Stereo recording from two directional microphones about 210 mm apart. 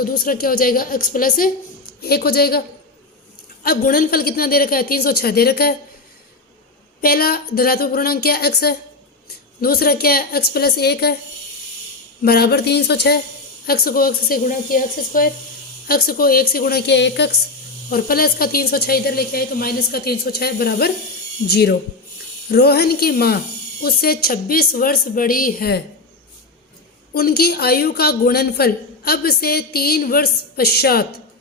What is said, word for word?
तो दूसरा क्या हो जाएगा, एक्स प्लस एक हो जाएगा। अब गुणनफल कितना दे रखा है, तीन सौ छः दे रखा है। पहला धनात्मक पूर्णांक क्या एक्स है, दूसरा क्या है एक्स प्लस एक है, बराबर तीन सौ छः। एक्स को एक्स से गुणा किया एक्स स्क्वायर, एक्स को एक से गुणा किया एक एक्स, और प्लस का तीन सौ छः इधर लेके आए तो माइनस का तीन सौ छः बराबर जीरो। रोहन की माँ उससे छब्बीस वर्ष बड़ी है, उनकी आयु का गुणनफल अब से तीन वर्ष पश्चात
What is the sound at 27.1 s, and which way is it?
A woman's voice, 50° left (ahead or behind).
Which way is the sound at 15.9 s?
45° left (ahead or behind).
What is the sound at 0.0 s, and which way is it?
A woman's voice, 45° left (ahead or behind).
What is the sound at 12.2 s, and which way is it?
A woman's voice, 50° left (ahead or behind).